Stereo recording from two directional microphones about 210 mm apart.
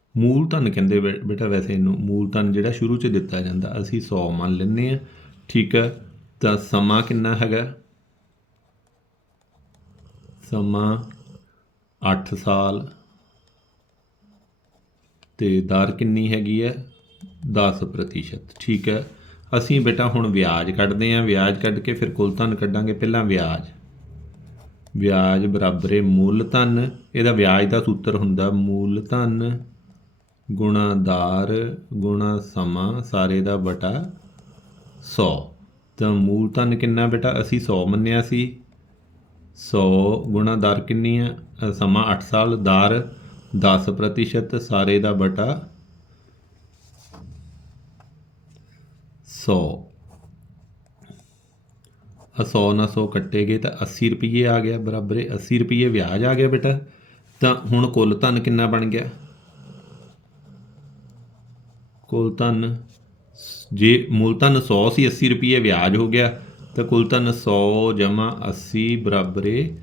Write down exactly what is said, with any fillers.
ਮੂਲ ਧਨ ਕਹਿੰਦੇ ਬੇ ਬੇਟਾ ਵੈਸੇ ਇਹਨੂੰ ਮੂਲ ਧਨ ਜਿਹੜਾ ਸ਼ੁਰੂ 'ਚ ਦਿੱਤਾ ਜਾਂਦਾ, ਅਸੀਂ ਸੌ ਮੰਨ ਲੈਂਦੇ ਹਾਂ, ਠੀਕ ਹੈ। ਤਾਂ ਸਮਾਂ ਕਿੰਨਾ ਹੈਗਾ, ਸਮਾਂ ਅੱਠ ਸਾਲ ਅਤੇ ਦਰ ਕਿੰਨੀ ਹੈਗੀ ਹੈ ਦਸ ਪ੍ਰਤੀਸ਼ਤ, ਠੀਕ ਹੈ। ਅਸੀਂ ਬੇਟਾ ਹੁਣ ਵਿਆਜ ਕੱਢਦੇ ਹਾਂ, ਵਿਆਜ ਕੱਢ ਕੇ ਫਿਰ ਕੁੱਲ ਧਨ ਕੱਢਾਂਗੇ। ਪਹਿਲਾਂ ਵਿਆਜ, ਵਿਆਜ ਬਰਾਬਰ ਹੈ ਮੁੱਲ ਧਨ, ਇਹਦਾ ਵਿਆਜ ਦਾ ਸੂਤਰ ਹੁੰਦਾ ਮੁੱਲ ਧਨ ਗੁਣਾ ਦਰ ਗੁਣਾ ਸਮਾਂ ਸਾਰੇ ਦਾ ਬਟਾ ਸੌ। ਤਾਂ ਮੂਲ ਧਨ ਕਿੰਨਾ ਬੇਟਾ, ਅਸੀਂ ਸੌ ਮੰਨਿਆ ਸੀ, ਸੌ ਗੁਣਾ ਦਰ ਕਿੰਨੀ ਆ, ਸਮਾਂ ਅੱਠ ਸਾਲ, ਦਰ ਦਸ ਪ੍ਰਤੀਸ਼ਤ ਸਾਰੇ ਦਾ ਬਟਾ ਸੌ। ਆ ਸੌ ਨਾਲ ਸੌ ਕੱਟੇ ਗਏ ਤਾਂ ਅੱਸੀ ਰੁਪਈਏ ਆ ਗਿਆ, ਬਰਾਬਰ ਹੈ ਅੱਸੀ ਰੁਪਈਏ ਵਿਆਜ ਆ ਗਿਆ ਬੇਟਾ। ਤਾਂ ਹੁਣ ਕੁੱਲ ਧਨ ਕਿੰਨਾ ਬਣ ਗਿਆ, ਕੁੱਲ ਧਨ ਜੇ ਮੁੱਲ ਧਨ ਸੌ ਸੀ, ਅੱਸੀ ਰੁਪਈਏ ਵਿਆਜ ਹੋ ਗਿਆ, ਤਾਂ ਕੁੱਲ ਧਨ ਸੌ ਜਮ੍ਹਾਂ ਅੱਸੀ ਬਰਾਬਰ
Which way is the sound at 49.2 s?
40° left (ahead or behind).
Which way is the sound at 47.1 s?
10° right (ahead or behind).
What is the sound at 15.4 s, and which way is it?
Speech, 35° left (ahead or behind).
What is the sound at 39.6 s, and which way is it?
Speech, 35° left (ahead or behind).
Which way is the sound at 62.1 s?
35° left (ahead or behind).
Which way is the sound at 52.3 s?
35° left (ahead or behind).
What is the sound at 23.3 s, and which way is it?
Speech, 35° left (ahead or behind).